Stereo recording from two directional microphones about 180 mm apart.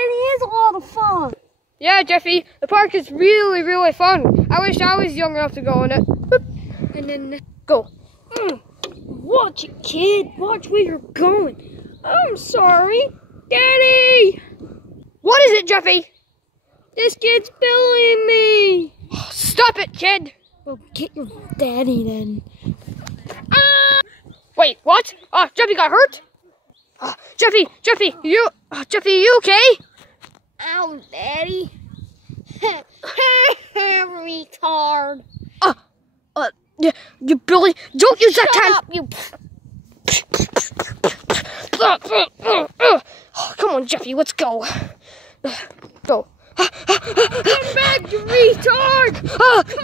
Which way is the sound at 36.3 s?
Centre (ahead or behind).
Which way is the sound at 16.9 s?
50° left (ahead or behind).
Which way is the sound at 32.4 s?
40° right (ahead or behind).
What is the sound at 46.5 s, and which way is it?
Gasp, centre (ahead or behind).